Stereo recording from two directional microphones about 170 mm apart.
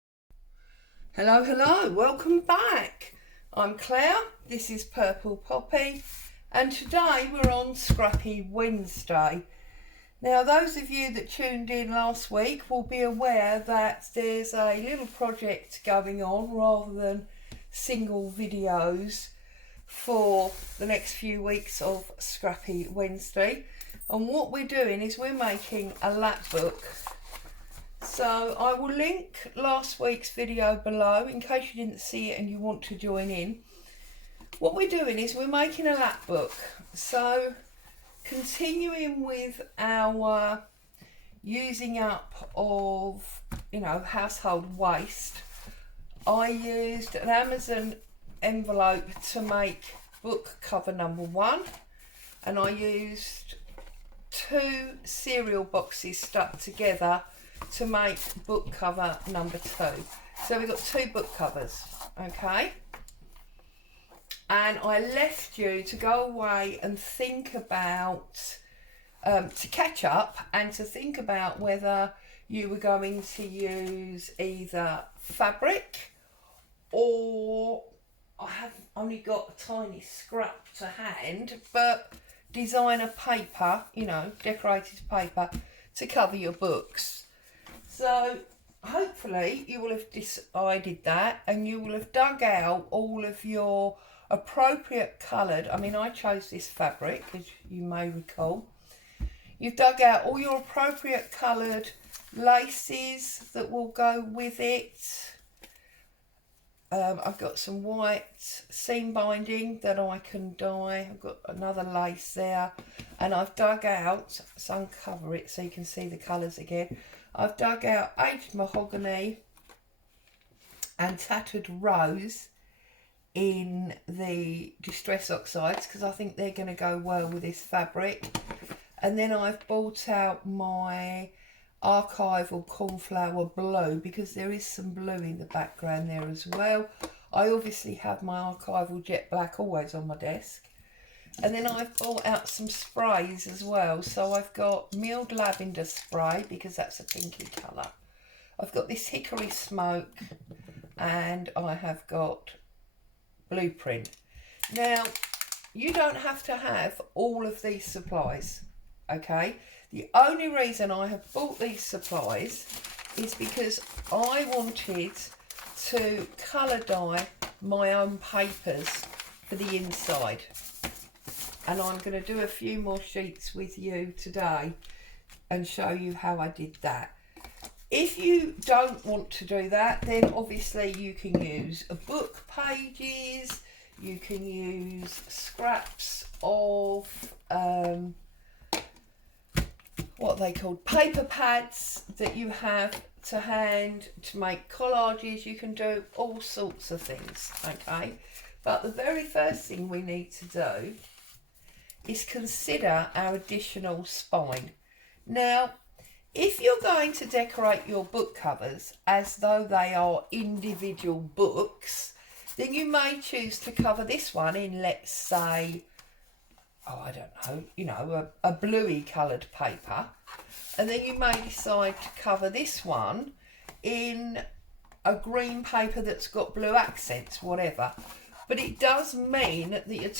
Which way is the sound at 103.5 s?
40° right (ahead or behind).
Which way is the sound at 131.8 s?
40° right (ahead or behind).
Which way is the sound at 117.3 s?
40° right (ahead or behind).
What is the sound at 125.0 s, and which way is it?
Speech, 40° right (ahead or behind).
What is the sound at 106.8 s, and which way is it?
Speech, 40° right (ahead or behind).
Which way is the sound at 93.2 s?
40° right (ahead or behind).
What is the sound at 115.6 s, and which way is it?
Speech, 40° right (ahead or behind).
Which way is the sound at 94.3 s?
40° right (ahead or behind).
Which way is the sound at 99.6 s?
40° right (ahead or behind).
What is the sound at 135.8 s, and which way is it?
Speech, 40° right (ahead or behind).